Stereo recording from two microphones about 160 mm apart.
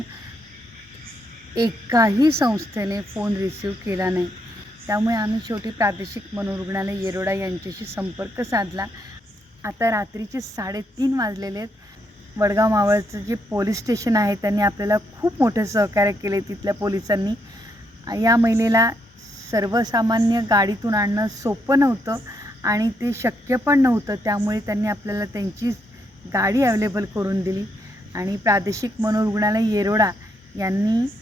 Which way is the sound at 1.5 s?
20° right (ahead or behind).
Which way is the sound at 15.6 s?
20° right (ahead or behind).